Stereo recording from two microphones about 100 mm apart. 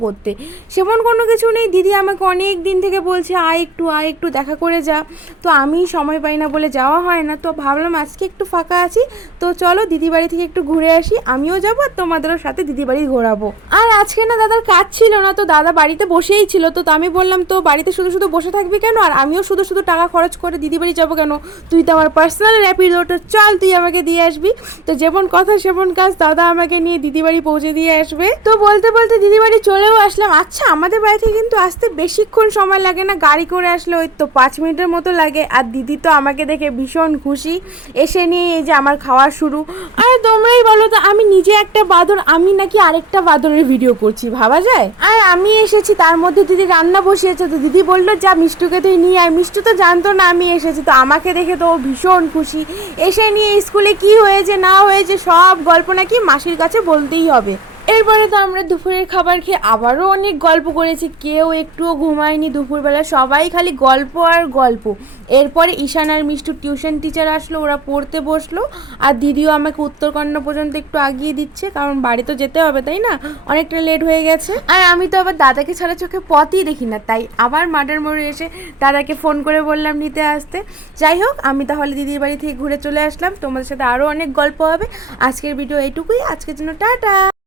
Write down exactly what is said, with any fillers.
পড়তে। সেমন কোনো কিছু নেই, দিদি আমাকে অনেক দিন থেকে বলছে আয় একটু আয় একটু দেখা করে যা, তো আমি সময় পাই না বলে যাওয়া হয় না। তো ভাবলাম আজকে একটু ফাঁকা আছি, তো চলো দিদি বাড়ি থেকে একটু ঘুরে আসি, আমিও যাবো আর তোমাদেরও সাথে দিদি বাড়ি ঘোরাবো। আর আজকে না দাদার কাজ ছিল না, তো দাদা বাড়িতে বসেই ছিল। তো আমি বললাম তো বাড়িতে শুধু শুধু বসে থাকবি কেন, আর আমিও শুধু শুধু টাকা খরচ করে দিদি বাড়ি যাবো কেন, তুই তো আমার পার্সোনাল র্যাপিডোটা, চল তুই আমাকে দিয়ে আসবি। তো যেমন কথা সেমন কাজ, দাদা আমাকে নিয়ে দিদি বাড়ি পৌঁছে দিয়ে আসবে। তো বলতে বলতে দিদি বাড়ি চলেও আসলাম। আচ্ছা আমাদের বাড়ি থেকে কিন্তু আসতে বেশিক্ষণ সময় লাগে না, গাড়ি করে আসলে ওই তো পাঁচ মিনিটের মতো লাগে। আর দিদি তো আমাকে দেখে ভীষণ খুশি, এসে নিয়ে এই যে আমার খাওয়া শুরু। আর তোমরাই বলো তো আমি নিজে একটা বাদর, আমি নাকি আরেকটা বাদরের ভিডিও করছি, ভাবা যায়। আর আমি এসেছি, তার মধ্যে দিদি রান্না বসিয়েছে। তো দিদি বললো যা মিষ্টুকে তুই নিয়ে আয়, মিষ্টু তো জানতো না আমি এসেছি। তো আমাকে দেখে তো ও ভীষণ খুশি, এসে নিয়ে স্কুলে কি হয়েছে না হয়েছে সব গল্প নাকি মাসির কাছে বলতেই হবে। এরপরে তো আমরা দুপুরের খাবার খেয়ে আবারও অনেক গল্প করেছি, কেউ একটুও ঘুমায়নি দুপুরবেলা, সবাই খালি গল্প আর গল্প। এরপরে ঈশান আর মিষ্টু টিউশন টিচার আসলো, ওরা পড়তে বসলো। আর দিদিও আমাকে উত্তরকন্যা পর্যন্ত একটু আগিয়ে দিচ্ছে, কারণ বাড়ি তো যেতে হবে তাই না, অনেকটা লেট হয়ে গেছে। আর আমি তো আবার দাদাকে ছাড়া চোখে পথই দেখি না, তাই আবার মাঠের মোড়ে এসে দাদাকে ফোন করে বললাম নিতে আসতে। যাই হোক আমি তাহলে দিদির বাড়ি থেকে ঘুরে চলে আসলাম, তোমাদের সাথে আরও অনেক গল্প হবে। আজকের ভিডিও এইটুকুই, আজকের জন্য টাটা।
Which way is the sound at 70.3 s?
25° right (ahead or behind).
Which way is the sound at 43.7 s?
55° right (ahead or behind).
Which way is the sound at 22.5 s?
45° right (ahead or behind).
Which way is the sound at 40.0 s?
70° right (ahead or behind).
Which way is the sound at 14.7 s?
65° right (ahead or behind).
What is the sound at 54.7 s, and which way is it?
A woman's voice, 40° right (ahead or behind).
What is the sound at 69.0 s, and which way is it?
A woman's voice, 55° right (ahead or behind).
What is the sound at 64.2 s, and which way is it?
A woman's voice, 25° right (ahead or behind).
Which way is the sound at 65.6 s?
40° right (ahead or behind).